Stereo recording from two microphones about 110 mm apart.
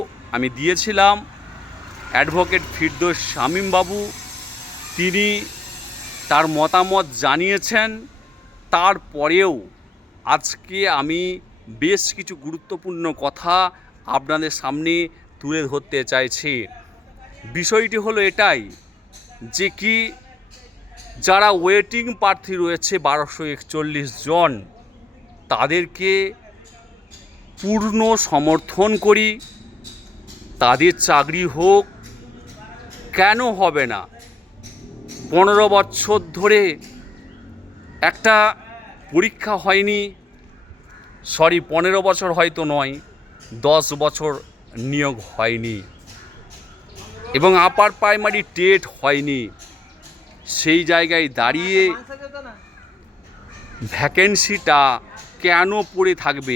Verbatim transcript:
আমি দিয়েছিলাম অ্যাডভোকেট ফিরদৌস শামীম বাবু, তিনি তার মতামত জানিয়েছেন। তারপরেও আজকে আমি বেশ কিছু গুরুত্বপূর্ণ কথা আপনাদের সামনে তুলে ধরতে চাইছি। বিষয়টি হলো এটাই যে কি যারা ওয়েটিং প্রার্থী রয়েছে বারোশো একচল্লিশ জন, তাদেরকে পূর্ণ সমর্থন করি। তাদের চাকরি হোক, কেন হবে না? পনেরো বছর ধরে একটা পরীক্ষা হয়নি, সরি পনেরো বছর হয়তো নয়, দশ বছর নিয়োগ হয়নি এবং আপার প্রাইমারি টেট হয়নি। সেই জায়গায় দাঁড়িয়ে ভ্যাকেন্সিটা কেন পড়ে থাকবে?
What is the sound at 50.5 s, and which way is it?
Speech, 15° right (ahead or behind).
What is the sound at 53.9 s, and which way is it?
Speech, 10° right (ahead or behind).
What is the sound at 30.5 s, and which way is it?
Speech, 15° right (ahead or behind).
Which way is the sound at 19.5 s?
15° right (ahead or behind).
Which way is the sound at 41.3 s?
10° right (ahead or behind).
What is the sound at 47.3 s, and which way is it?
Speech, 10° right (ahead or behind).